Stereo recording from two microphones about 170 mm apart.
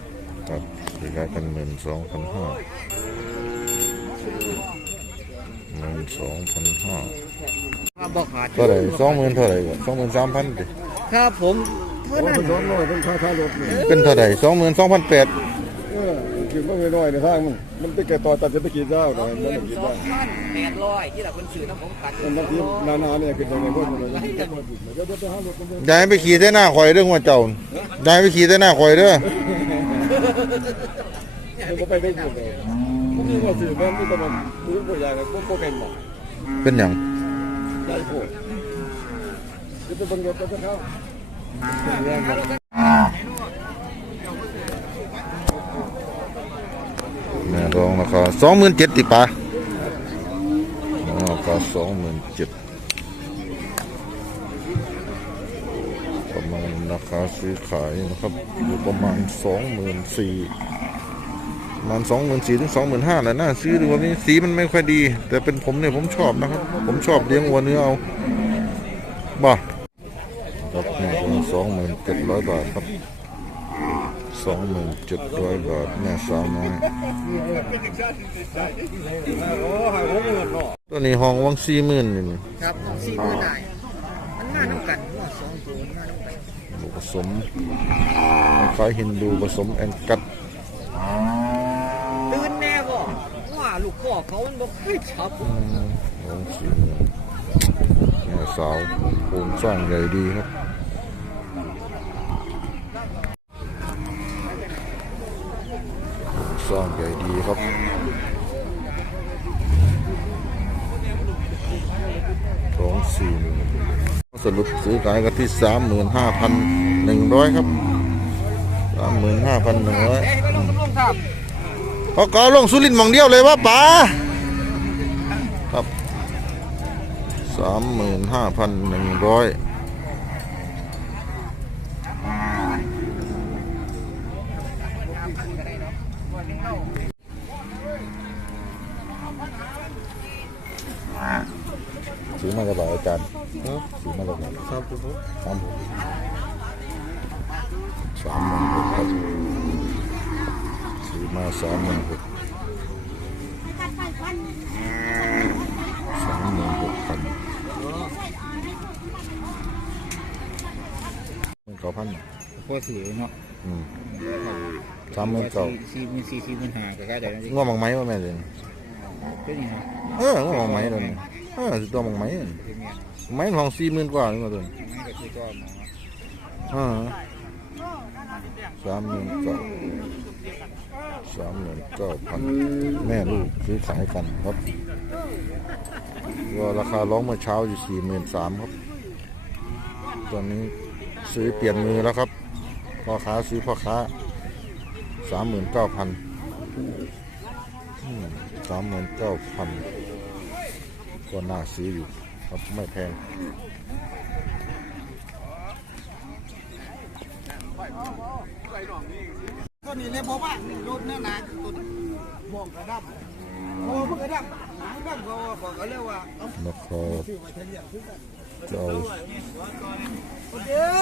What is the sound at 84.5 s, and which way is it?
Duck, 70° right (ahead or behind).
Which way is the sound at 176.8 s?
10° right (ahead or behind).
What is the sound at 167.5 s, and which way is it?
Speech, 10° right (ahead or behind).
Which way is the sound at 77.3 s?
35° left (ahead or behind).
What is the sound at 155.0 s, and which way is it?
Livestock, 50° left (ahead or behind).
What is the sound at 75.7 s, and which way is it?
Speech, centre (ahead or behind).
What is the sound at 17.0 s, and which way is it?
Speech, 50° left (ahead or behind).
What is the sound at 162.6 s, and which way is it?
Speech, 55° right (ahead or behind).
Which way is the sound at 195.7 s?
5° right (ahead or behind).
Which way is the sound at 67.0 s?
Centre (ahead or behind).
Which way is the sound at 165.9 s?
60° right (ahead or behind).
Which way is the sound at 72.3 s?
5° right (ahead or behind).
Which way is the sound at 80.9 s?
10° right (ahead or behind).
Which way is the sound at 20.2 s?
65° right (ahead or behind).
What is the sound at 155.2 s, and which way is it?
Cattle, 40° left (ahead or behind).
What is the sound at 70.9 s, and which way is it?
A man's voice, 30° left (ahead or behind).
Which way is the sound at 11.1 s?
60° right (ahead or behind).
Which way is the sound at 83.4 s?
65° right (ahead or behind).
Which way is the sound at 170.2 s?
15° right (ahead or behind).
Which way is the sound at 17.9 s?
40° left (ahead or behind).